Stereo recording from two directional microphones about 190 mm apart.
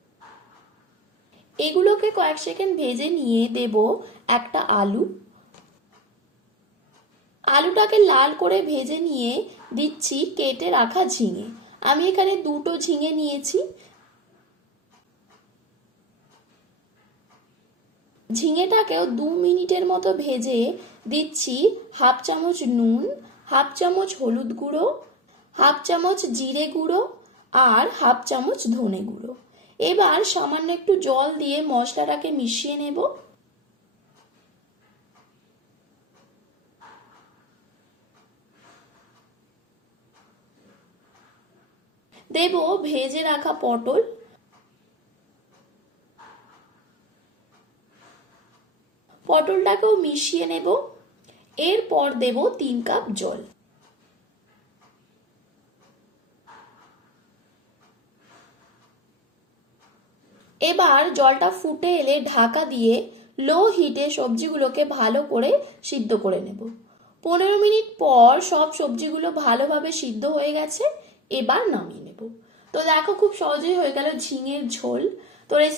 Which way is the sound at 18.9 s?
30° right (ahead or behind).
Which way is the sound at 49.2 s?
35° right (ahead or behind).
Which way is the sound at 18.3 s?
30° right (ahead or behind).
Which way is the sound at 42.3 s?
35° right (ahead or behind).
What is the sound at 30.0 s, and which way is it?
A woman's voice, 35° right (ahead or behind).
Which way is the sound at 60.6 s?
35° right (ahead or behind).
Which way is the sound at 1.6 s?
35° right (ahead or behind).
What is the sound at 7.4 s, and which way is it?
A woman's voice, 35° right (ahead or behind).